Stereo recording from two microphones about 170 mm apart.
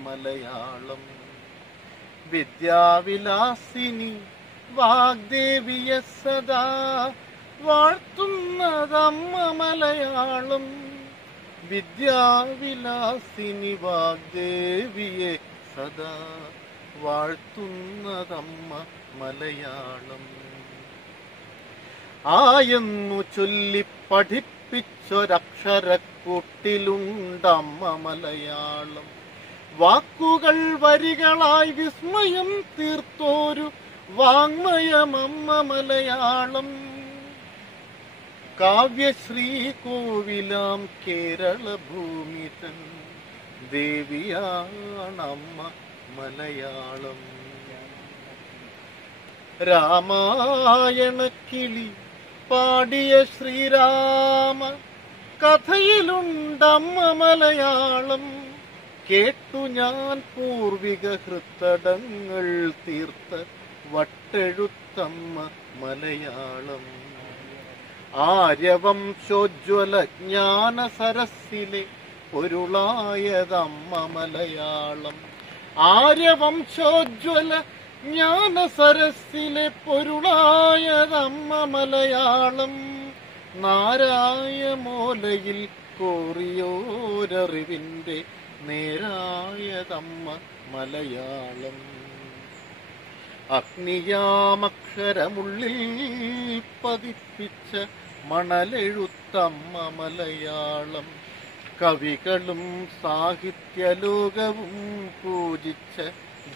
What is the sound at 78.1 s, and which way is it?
Speech, 25° left (ahead or behind).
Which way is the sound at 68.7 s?
15° left (ahead or behind).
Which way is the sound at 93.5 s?
25° left (ahead or behind).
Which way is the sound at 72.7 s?
40° left (ahead or behind).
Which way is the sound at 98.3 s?
30° left (ahead or behind).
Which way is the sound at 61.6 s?
20° left (ahead or behind).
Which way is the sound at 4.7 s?
20° left (ahead or behind).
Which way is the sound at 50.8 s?
45° left (ahead or behind).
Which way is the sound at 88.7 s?
25° left (ahead or behind).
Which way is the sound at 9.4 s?
25° left (ahead or behind).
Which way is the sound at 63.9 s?
25° left (ahead or behind).